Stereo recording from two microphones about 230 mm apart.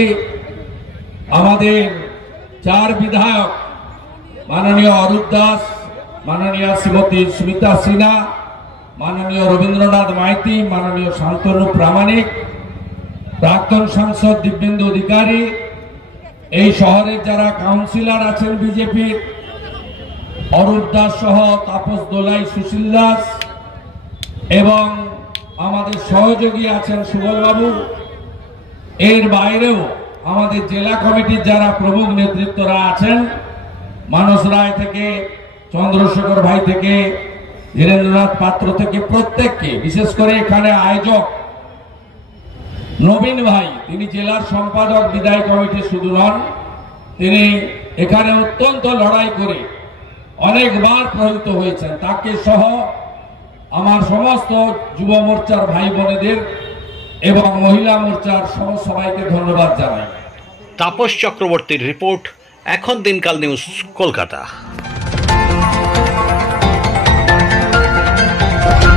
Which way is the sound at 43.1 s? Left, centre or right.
Right.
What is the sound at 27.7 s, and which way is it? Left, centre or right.
A man's voice, left.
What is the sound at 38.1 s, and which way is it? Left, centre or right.
A man's voice, right.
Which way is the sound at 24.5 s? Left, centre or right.
Right.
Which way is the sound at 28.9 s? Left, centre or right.
Right.